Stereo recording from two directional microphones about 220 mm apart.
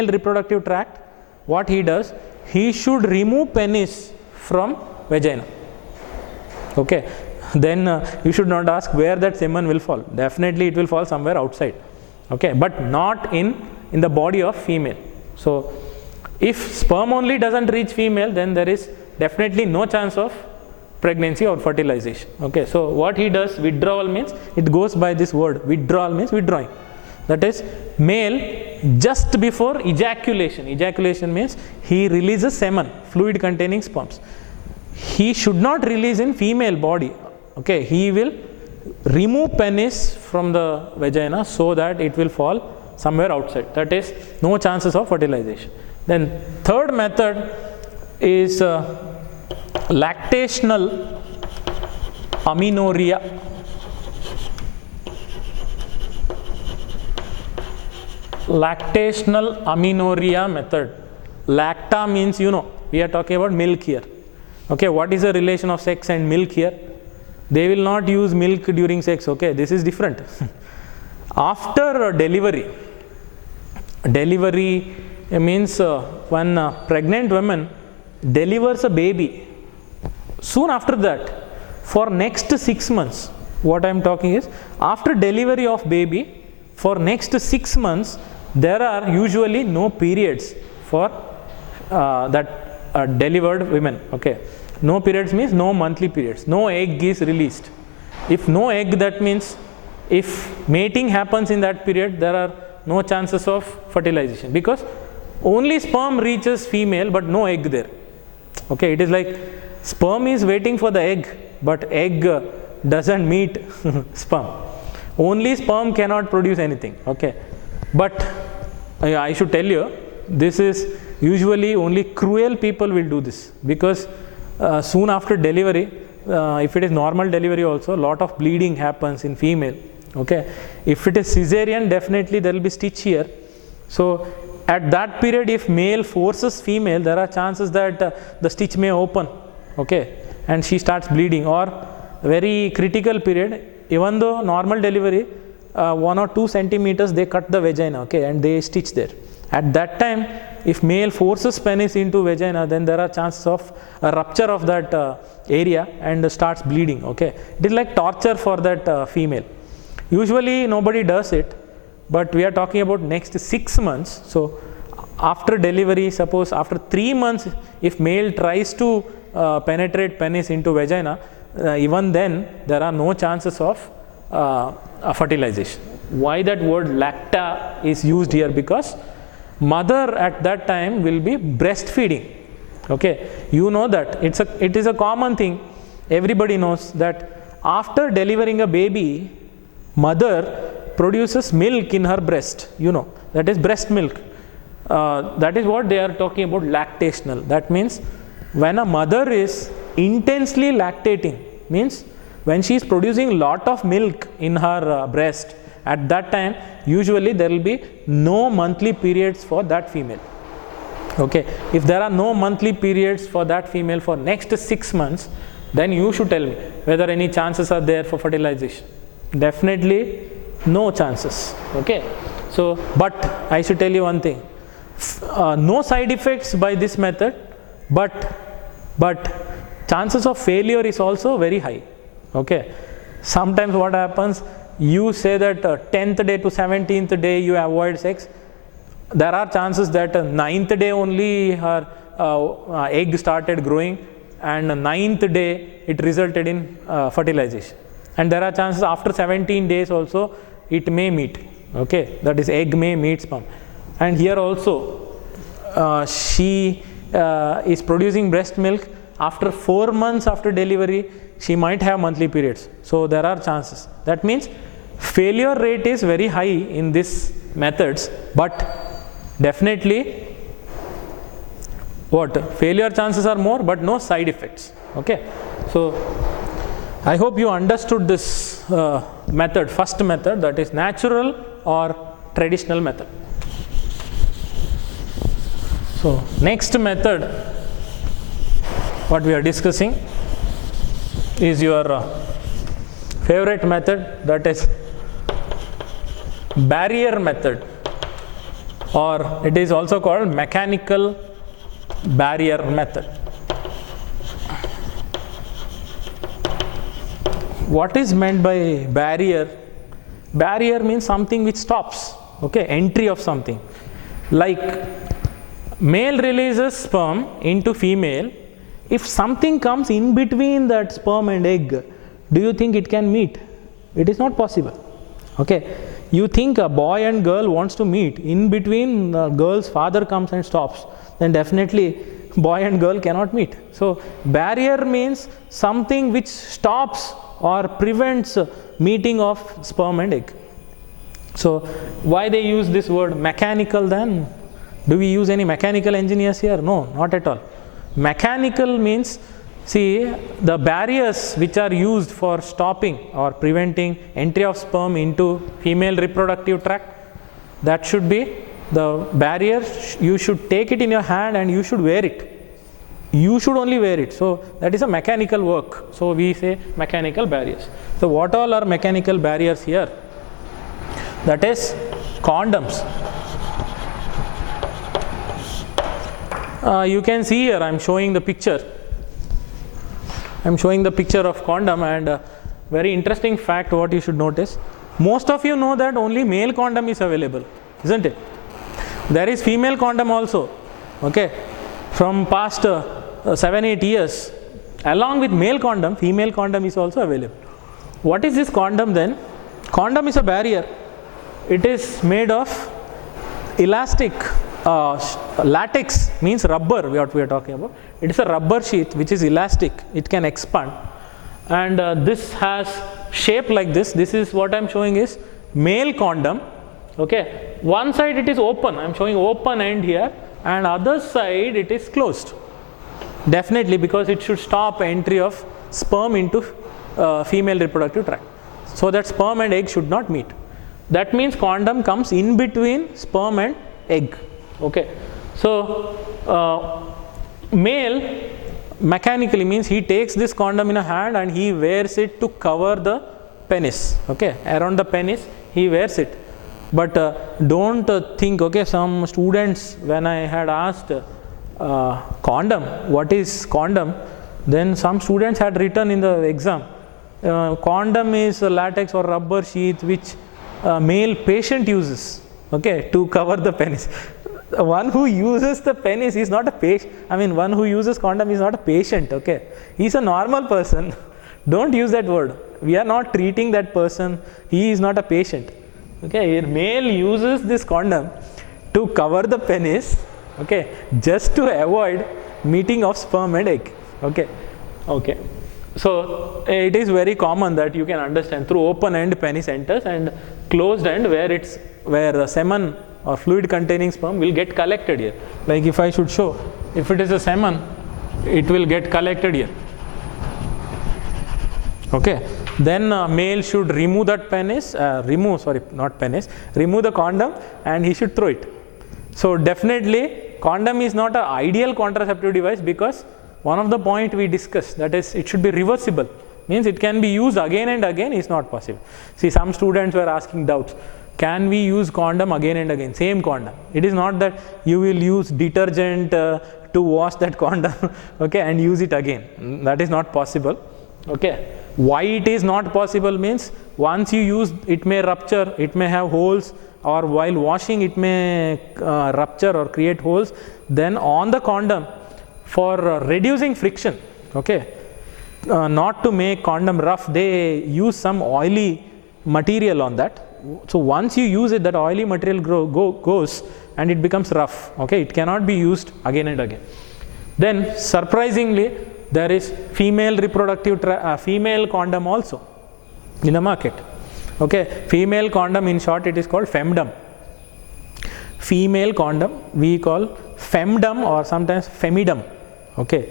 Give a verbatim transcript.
reproductive tract, what he does, he should remove penis from vagina. Okay, then uh, you should not ask where that semen will fall. Definitely it will fall somewhere outside. Okay, but not in in the body of female. So if sperm only doesn't reach female, then there is definitely no chance of pregnancy or fertilization. Okay, so what he does, withdrawal means, it goes by this word, withdrawal means withdrawing. That is, male just before ejaculation, ejaculation means he releases semen, fluid containing sperms. He should not release in female body. Okay, he will remove penis from the vagina so that it will fall somewhere outside. That is, no chances of fertilization. Then third method is uh, lactational amenorrhea. Lactational amenorrhea method. Lacta means, you know, we are talking about milk here. Okay, what is the relation of sex and milk here? They will not use milk during sex. Okay, this is different. After delivery, delivery means uh, when a pregnant woman delivers a baby, soon after that, for next six months, what I am talking is, after delivery of baby, for next six months, there are usually no periods for uh, that uh, delivered women. Okay, no periods means no monthly periods, no egg is released. If no egg, that means if mating happens in that period, there are no chances of fertilization, because only sperm reaches female but no egg there. Okay, it is like sperm is waiting for the egg, but egg uh, doesn't meet sperm. Only sperm cannot produce anything. Okay, but uh, I should tell you, this is usually only cruel people will do this, because uh, soon after delivery, uh, if it is normal delivery also, lot of bleeding happens in female. Okay, if it is cesarean, definitely there will be stitch here. So at that period, if male forces female, there are chances that uh, the stitch may open. Okay, and she starts bleeding. Or very critical period, even though normal delivery, uh, one or two centimeters they cut the vagina. Okay, and they stitch there. At that time, if male forces penis into vagina, then there are chances of a rupture of that uh, area and uh, starts bleeding. Okay, it is like torture for that uh, female. Usually nobody does it, but we are talking about next six months. So after delivery, suppose after three months, if male tries to uh, penetrate penis into vagina, uh, even then there are no chances of uh, fertilization. Why that word lacta is used here? Because mother at that time will be breastfeeding. Okay, you know that it's a it is a common thing. Everybody knows that after delivering a baby, mother produces milk in her breast. You know, that is breast milk. Uh, that is what they are talking about, lactational. That means when a mother is intensely lactating, means when she is producing lot of milk in her uh, breast, at that time usually there will be no monthly periods for that female. Okay, if there are no monthly periods for that female for next six months, then you should tell me whether any chances are there for fertilization. Definitely no chances. Okay, so but I should tell you one thing, uh, no side effects by this method, but but chances of failure is also very high. Okay, sometimes what happens, you say that uh, tenth day to seventeenth day you avoid sex, there are chances that uh, ninth day only her uh, uh, egg started growing, and uh, ninth day it resulted in uh, fertilization. And there are chances after seventeen days also it may meet. Okay, that is egg may meet sperm. And here also uh, she uh, is producing breast milk. After four months after delivery, she might have monthly periods. So there are chances. That means failure rate is very high in these methods, but definitely what failure chances are more, but no side effects. Okay, so I hope you understood this uh, method, first method, that is natural or traditional method. So next method what we are discussing is your uh, favorite method, that is barrier method. or it is also called mechanical barrier method. What is meant by barrier? Barrier means something which stops, okay, entry of something. Like male releases sperm into female. If something comes in between that sperm and egg, do you think it can meet? It is not possible. Okay, you think a boy and girl wants to meet, in between the girl's father comes and stops, then definitely boy and girl cannot meet. So barrier means something which stops or prevents meeting of sperm and egg. So why they use this word mechanical then? Do we use any mechanical engineers here? No, not at all. Mechanical means, see, the barriers which are used for stopping or preventing entry of sperm into female reproductive tract, that should be the barrier. You should take it in your hand and you should wear it. You should only wear it. So that is a mechanical work. So we say mechanical barriers. So what all are mechanical barriers here? That is condoms. Uh, you can see here, I am showing the picture. I am showing the picture of condom, and uh, very interesting fact what you should notice. Most of you know that only male condom is available, isn't it? There is female condom also, okay. From past uh, uh, seven, eight years, along with male condom, female condom is also available. What is this condom then? Condom is a barrier. It is made of elastic, uh, latex means rubber, what we are talking about. It is a rubber sheath which is elastic, it can expand, and uh, this has shape like this. This is what I am showing is male condom, okay. One side it is open, I am showing open end here, and other side it is closed, definitely because it should stop entry of sperm into uh, female reproductive tract, so that sperm and egg should not meet. That means condom comes in between sperm and egg, okay. So uh, male mechanically means he takes this condom in a hand and he wears it to cover the penis, okay, around the penis he wears it. But uh, don't uh, think, okay, some students, when I had asked uh, condom, what is condom, then some students had written in the exam, uh, condom is a latex or rubber sheath which uh, male patient uses, okay, to cover the penis. One who uses the penis is not a patient, I mean one who uses condom is not a patient, okay, he is a normal person. Don't use that word. We are not treating that person, he is not a patient. Okay, male uses this condom to cover the penis, okay, just to avoid meeting of sperm and egg, okay, okay. So it is very common that you can understand through open end penis enters and closed end where it's where the semen or fluid containing sperm will get collected here. Like if I should show, if it is a semen, it will get collected here, okay. Then uh, male should remove that penis, uh, remove, sorry, not penis, remove the condom and he should throw it. So definitely condom is not an ideal contraceptive device, because one of the point we discussed, that is it should be reversible, means it can be used again and again, is not possible. See, some students were asking doubts, can we use condom again and again, same condom? It is not that you will use detergent uh, to wash that condom, okay, and use it again. That is not possible, okay. Why it is not possible means, once you use, it may rupture, it may have holes, or while washing it may uh, rupture or create holes. Then on the condom, for uh, reducing friction, okay, uh, not to make condom rough, they use some oily material on that. So once you use it, that oily material grow, go, goes and it becomes rough, okay, it cannot be used again and again. Then surprisingly, there is female reproductive tra uh, female condom also in the market, okay. Female condom, in short it is called femdom. Female condom we call femdom or sometimes femidum, okay.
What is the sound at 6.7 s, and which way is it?
A man's voice, 15° left (ahead or behind).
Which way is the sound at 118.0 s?
15° left (ahead or behind).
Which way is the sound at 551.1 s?
10° left (ahead or behind).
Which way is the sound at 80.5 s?
15° left (ahead or behind).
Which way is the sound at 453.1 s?
10° left (ahead or behind).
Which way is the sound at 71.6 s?
15° left (ahead or behind).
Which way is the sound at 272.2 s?
20° left (ahead or behind).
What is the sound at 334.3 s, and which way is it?
Speech, 15° left (ahead or behind).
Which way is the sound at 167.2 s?
15° left (ahead or behind).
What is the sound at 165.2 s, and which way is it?
A man's voice, 15° left (ahead or behind).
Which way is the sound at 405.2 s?
20° left (ahead or behind).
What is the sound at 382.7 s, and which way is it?
A man's voice, 15° left (ahead or behind).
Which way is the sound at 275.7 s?
15° left (ahead or behind).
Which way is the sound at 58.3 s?
25° left (ahead or behind).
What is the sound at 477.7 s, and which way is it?
Speech, 15° left (ahead or behind).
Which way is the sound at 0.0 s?
15° left (ahead or behind).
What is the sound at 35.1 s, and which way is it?
A man's voice, 10° left (ahead or behind).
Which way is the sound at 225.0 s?
25° left (ahead or behind).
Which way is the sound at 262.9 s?
20° left (ahead or behind).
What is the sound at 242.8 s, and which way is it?
A man's voice, 15° left (ahead or behind).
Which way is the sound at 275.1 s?
20° left (ahead or behind).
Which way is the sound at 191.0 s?
10° left (ahead or behind).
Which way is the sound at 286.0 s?
30° left (ahead or behind).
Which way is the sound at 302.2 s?
10° left (ahead or behind).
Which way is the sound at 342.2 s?
10° left (ahead or behind).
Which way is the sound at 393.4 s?
10° left (ahead or behind).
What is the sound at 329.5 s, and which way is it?
A man's voice, 10° left (ahead or behind).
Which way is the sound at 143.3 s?
15° left (ahead or behind).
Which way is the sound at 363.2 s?
10° left (ahead or behind).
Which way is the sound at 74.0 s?
15° left (ahead or behind).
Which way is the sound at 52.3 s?
15° left (ahead or behind).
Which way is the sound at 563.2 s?
15° left (ahead or behind).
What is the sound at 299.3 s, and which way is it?
A man's voice, 25° left (ahead or behind).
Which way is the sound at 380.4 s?
20° left (ahead or behind).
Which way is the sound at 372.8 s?
25° left (ahead or behind).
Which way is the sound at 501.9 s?
15° left (ahead or behind).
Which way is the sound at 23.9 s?
15° left (ahead or behind).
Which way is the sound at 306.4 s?
15° left (ahead or behind).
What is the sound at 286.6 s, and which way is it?
A man's voice, 10° left (ahead or behind).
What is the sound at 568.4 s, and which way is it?
A man's voice, 10° left (ahead or behind).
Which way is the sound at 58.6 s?
15° left (ahead or behind).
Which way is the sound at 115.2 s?
10° left (ahead or behind).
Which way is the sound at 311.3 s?
10° left (ahead or behind).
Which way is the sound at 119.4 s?
15° left (ahead or behind).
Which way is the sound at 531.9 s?
10° left (ahead or behind).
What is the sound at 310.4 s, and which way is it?
A man's voice, 15° left (ahead or behind).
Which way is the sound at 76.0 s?
25° left (ahead or behind).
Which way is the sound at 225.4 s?
15° left (ahead or behind).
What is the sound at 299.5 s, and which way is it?
A man's voice, 15° left (ahead or behind).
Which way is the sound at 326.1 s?
10° left (ahead or behind).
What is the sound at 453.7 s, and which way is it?
A man's voice, 20° left (ahead or behind).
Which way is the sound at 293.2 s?
15° left (ahead or behind).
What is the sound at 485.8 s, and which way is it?
Speech, 15° left (ahead or behind).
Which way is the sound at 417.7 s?
15° left (ahead or behind).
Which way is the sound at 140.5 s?
10° left (ahead or behind).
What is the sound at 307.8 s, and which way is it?
A man's voice, 10° left (ahead or behind).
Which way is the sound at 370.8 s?
20° left (ahead or behind).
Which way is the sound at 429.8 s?
15° left (ahead or behind).